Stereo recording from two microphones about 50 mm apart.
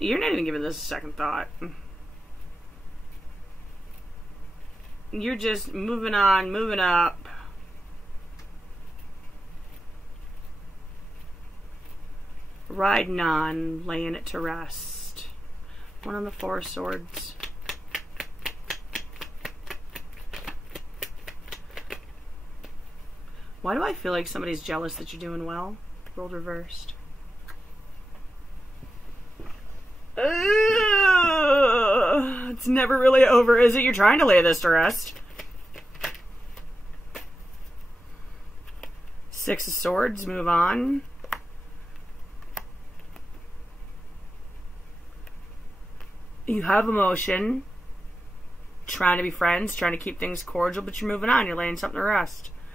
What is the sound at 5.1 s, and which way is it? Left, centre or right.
Speech, centre.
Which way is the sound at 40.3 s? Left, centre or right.
Left.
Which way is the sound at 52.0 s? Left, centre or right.
Centre.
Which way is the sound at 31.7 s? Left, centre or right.
Left.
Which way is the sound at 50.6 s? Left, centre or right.
Centre.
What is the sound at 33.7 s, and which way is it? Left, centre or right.
Speech, left.